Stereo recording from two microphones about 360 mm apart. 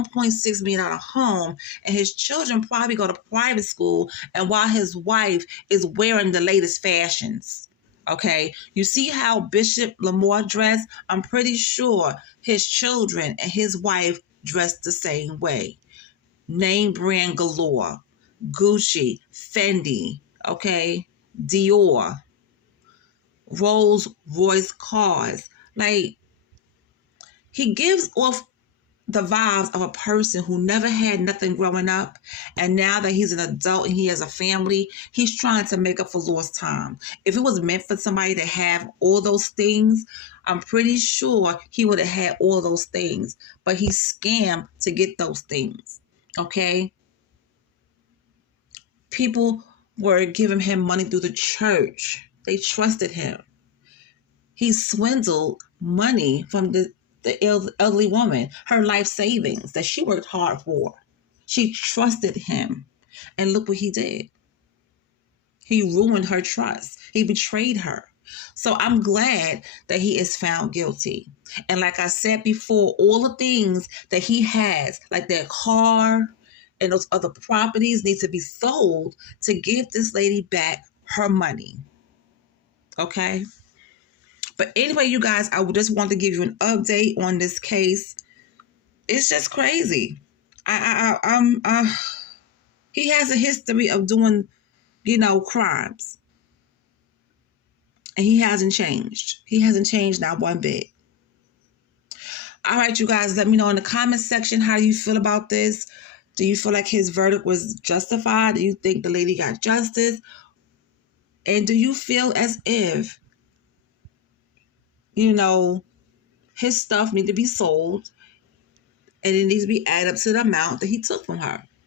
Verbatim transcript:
point six million dollars home, and his children probably go to private school, and while his wife is wearing the latest fashions. Okay, you see how Bishop Lamar dressed? I'm pretty sure his children and his wife dressed the same way. Name brand galore. Gucci, Fendi, okay, Dior, Rolls Royce cars. Like, he gives off the vibes of a person who never had nothing growing up, and now that he's an adult and he has a family, he's trying to make up for lost time. If it was meant for somebody to have all those things, I'm pretty sure he would have had all those things, but he scammed to get those things. Okay, people were giving him money through the church. They trusted him. He swindled money from the the elderly woman, her life savings that she worked hard for. She trusted him. And look what he did. He ruined her trust. He betrayed her. So I'm glad that he is found guilty. And like I said before, all the things that he has, like that car and those other properties, need to be sold to give this lady back her money. Okay? But anyway, you guys, I just want to give you an update on this case. It's just crazy. I, I, I, I'm, uh, he has a history of doing, you know, crimes. And he hasn't changed. He hasn't changed not one bit. All right, you guys, let me know in the comment section how you feel about this. Do you feel like his verdict was justified? Do you think the lady got justice? And do you feel as if, you know, his stuff need to be sold and it needs to be added up to the amount that he took from her?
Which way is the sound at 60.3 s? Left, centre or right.
Right.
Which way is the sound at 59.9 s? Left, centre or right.
Right.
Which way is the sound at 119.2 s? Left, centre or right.
Right.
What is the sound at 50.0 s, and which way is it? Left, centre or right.
Speech, right.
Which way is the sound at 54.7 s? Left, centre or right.
Right.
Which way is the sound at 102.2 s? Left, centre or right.
Right.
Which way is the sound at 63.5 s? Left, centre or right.
Right.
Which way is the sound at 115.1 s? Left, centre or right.
Right.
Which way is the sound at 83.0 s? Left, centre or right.
Right.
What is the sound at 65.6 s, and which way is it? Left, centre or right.
Speech, right.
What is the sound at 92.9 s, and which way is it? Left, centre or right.
Speech, right.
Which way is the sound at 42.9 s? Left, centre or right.
Right.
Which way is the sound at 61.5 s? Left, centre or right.
Right.